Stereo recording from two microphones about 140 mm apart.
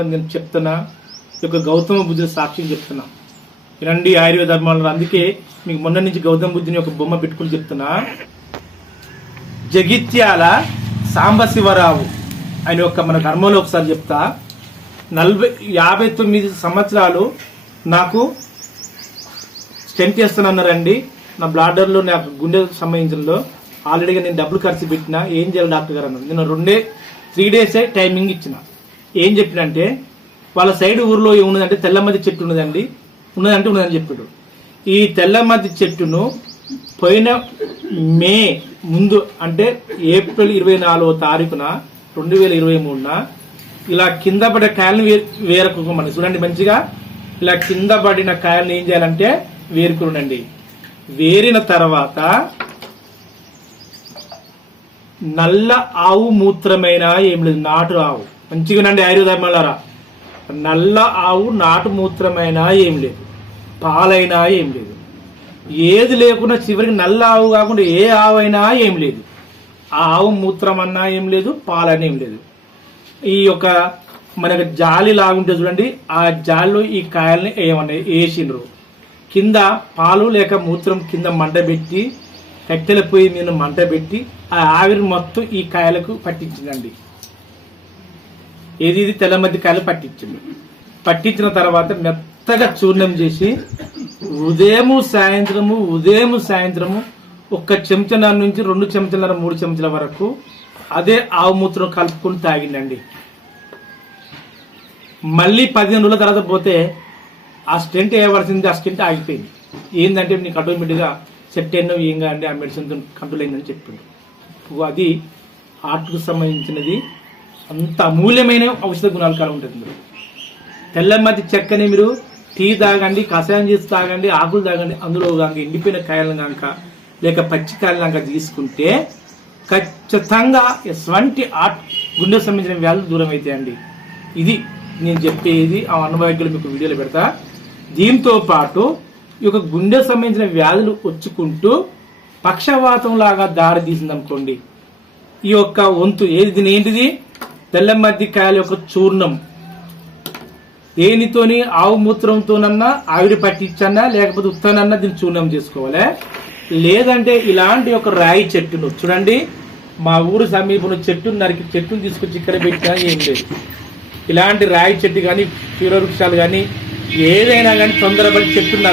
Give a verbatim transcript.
నేను చెప్తున్నా, ఈ యొక్క గౌతమ బుద్ధుని సాక్షి చెప్తున్నా. రండి ఆయుర్వేద ధర్మాలు. అందుకే మీకు మొన్న నుంచి గౌతమ బుద్ధుని ఒక బొమ్మ పెట్టుకుని చెప్తున్నా. జగిత్యాల సాంబశివరావు ఆయన యొక్క మన కర్మలో ఒకసారి చెప్తా. నలభై యాభై తొమ్మిది సంవత్సరాలు నాకు స్టెంట్ చేస్తానన్నారండి. నా బ్లాడర్లో నాకు గుండె సంబంధించడంలో ఆల్రెడీగా నేను డబ్బులు ఖర్చు పెట్టినా. ఏం చేయాలి డాక్టర్ గారు అన్నారు. నేను రెండే త్రీ డేసే టైమింగ్ ఇచ్చిన. ఏం చెప్పినంటే వాళ్ళ సైడ్ ఊర్లో ఏమున్నదంటే తెల్లమద్ది చెట్టు ఉన్నదండి, ఉన్నదంటే ఉన్నదని చెప్పాడు. ఈ తెల్లమద్ది చెట్టును పోయిన మే ముందు అంటే ఏప్రిల్ ఇరవై నాలుగో తారీఖున రెండు వేల ఇరవై మూడున ఇలా కింద పడే కాయలను వేరుకోమని చూడండి. మంచిగా ఇలా కింద పడిన కాయలను ఏం చేయాలంటే వేరుకునండి. వేరిన తర్వాత నల్ల ఆవు మూత్రమైన ఏం లేదు, నాటు ఆవు మంచిగానండి ఆయుర్వేదమలారా. నల్ల ఆవు నాటు మూత్రమైనా ఏం లేదు, పాలైనా ఏం లేదు, ఏది లేకుండా చివరికి నల్ల ఆవు కాకుండా ఏ ఆవు అయినా ఏం లేదు. ఆ ఆవు మూత్రం అన్నా ఏం లేదు, పాలన్నా ఏం లేదు. ఈ యొక్క మనకు జాలి లాగుంటే చూడండి, ఆ జాలిలో ఈ కాయల్ని ఏమన్నా వేసిండ్రు. కింద పాలు లేక మూత్రం కింద మంట పెట్టి కట్టెల పొయ్యి మీద మంట పెట్టి ఆ ఆవిరి మొత్తం ఈ కాయలకు పట్టించిందండి. ఏది ఇది తెల్లమద్ది కాయలు పట్టించింది. పట్టించిన తర్వాత మెత్తగా చూర్ణం చేసి ఉదయము సాయంత్రము ఉదయము సాయంత్రము ఒక్క చెంచాల నుంచి రెండు చెంచాల మూడు చెంచాల వరకు అదే ఆవు మూత్రం కలుపుకొని తాగిందండి. మళ్ళీ పదిహేను రోజుల తర్వాత పోతే ఆ స్టెంట్ వేయవలసింది, ఆ స్టెంట్ ఆగిపోయింది. ఏంటంటే నీకు ఆటోమేటిక్గా సెట్ అయినా ఏం కాదండి, ఆ మెడిసిన్ కంట్రోల్ అయిందని చెప్పిండు. అది హార్ట్కు సంబంధించినది, అంత అమూల్యమైన ఔషధ గుణాల కాలం ఉంటుంది. తెల్లమద్ది చెక్కని మీరు టీ తాగండి, కషాయం చేసి తాగండి, ఆకులు తాగండి. అందులో కనుక ఎండిపోయిన కాయలను కనుక లేక పచ్చి కాయలు కనుక తీసుకుంటే ఖచ్చితంగా ఎటువంటి హార్ట్ గుండెకు సంబంధించిన వ్యాధులు దూరం అవుతాయండి. ఇది నేను చెప్పేది. ఆ అనుభవాలు మీకు వీడియోలో పెడతా. దీంతో పాటు ఈ యొక్క గుండెకు సంబంధించిన వ్యాధులు వచ్చుకుంటూ పక్షవాతం లాగా దారి తీసింది అనుకోండి. ఈ యొక్క వంతు ఏది దీని ఏంటిది తెల్లమద్ది కాయల యొక్క చూర్ణం. దేనితోని ఆవు మూత్రంతోనన్నా ఆవిరి పట్టించన్నా లేకపోతే ఉత్తనన్నా దీన్ని చూర్ణం చేసుకోవాలి. లేదంటే ఇలాంటి ఒక రాయి చెట్టును చూడండి, మా ఊరు సమీపంలో చెట్టును నరికి చెట్టును తీసుకొచ్చి ఇక్కడ పెట్టినా ఏం లేదు. ఇలాంటి రాయి చెట్టు కానీ క్షీరవృక్షాలు కానీ ఏదైనా కానీ తొందరపడి చెట్టు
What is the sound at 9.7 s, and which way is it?
A man's voice, 5° left (ahead or behind).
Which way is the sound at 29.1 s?
15° left (ahead or behind).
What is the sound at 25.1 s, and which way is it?
A man's voice, 20° left (ahead or behind).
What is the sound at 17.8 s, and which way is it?
Speech, 25° left (ahead or behind).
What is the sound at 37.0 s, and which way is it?
A man's voice, 15° left (ahead or behind).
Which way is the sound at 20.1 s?
30° left (ahead or behind).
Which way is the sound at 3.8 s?
15° left (ahead or behind).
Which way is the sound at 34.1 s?
25° left (ahead or behind).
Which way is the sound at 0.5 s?
20° left (ahead or behind).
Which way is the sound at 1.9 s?
20° left (ahead or behind).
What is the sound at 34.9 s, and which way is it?
A man's voice, 45° left (ahead or behind).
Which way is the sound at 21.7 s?
20° left (ahead or behind).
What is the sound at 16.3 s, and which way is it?
A man's voice, 15° left (ahead or behind).